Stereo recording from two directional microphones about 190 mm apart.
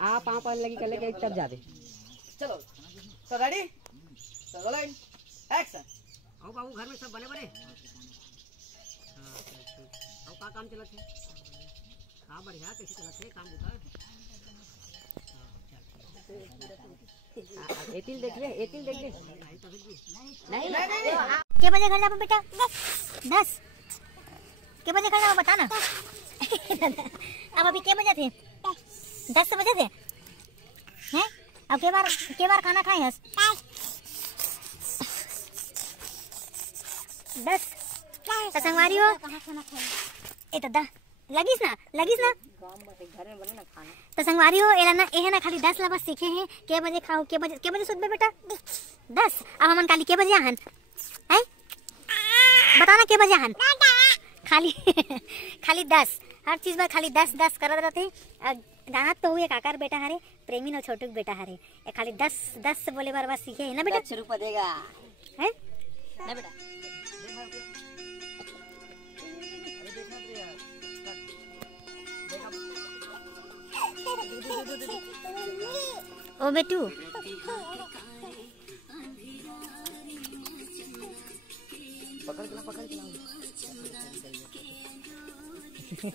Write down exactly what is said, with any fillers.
आप पाँव पाँव लगी कर लेके एक तरफ जाते। चलो तो रेडी, तो रोलिंग एक्शन। आओ बाबू घर में सब बने बने। हाँ आओ का काम चलत है? हाँ बढ़िया, कैसे चलत है काम होता है? एतिल देख ले, एतिल देख ले। नहीं नहीं के बजे घर जाओ बेटा? दस के बजे घर जाओ बता ना। अब अभी के बजे थे? दस बजे थे हैं? अब के बार के बार खाना खाए हैं? दस तो संगवारी हो ए तो दा लगिस ना लगिस ना घर में बने ना खाना तो संगवारी हो एला ना एहे ना खाली दस ला बस सीखे हैं के बजे खाओ के बजे के बजे सुतबे बेटा? दस अब हमन खाली के बजे आहन हैं? बताना के बजे आहन? खाली खाली दस, हर चीज में खाली दस दस करत रहते। दाना तो हुए काकर बेटा हरे प्रेमी न छोटू बेटा हरे ए खाली दस दस बोले बार बस सीखे है ना बेटा? दस रुपए देगा हैं ना बेटा? ओ बेटू पकड़ के पकड़ के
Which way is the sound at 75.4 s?
10° left (ahead or behind).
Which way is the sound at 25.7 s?
5° right (ahead or behind).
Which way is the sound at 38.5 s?
10° right (ahead or behind).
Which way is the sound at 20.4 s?
30° right (ahead or behind).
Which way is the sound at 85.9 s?
30° right (ahead or behind).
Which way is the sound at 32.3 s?
15° right (ahead or behind).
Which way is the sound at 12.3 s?
10° left (ahead or behind).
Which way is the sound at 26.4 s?
25° right (ahead or behind).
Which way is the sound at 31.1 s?
20° right (ahead or behind).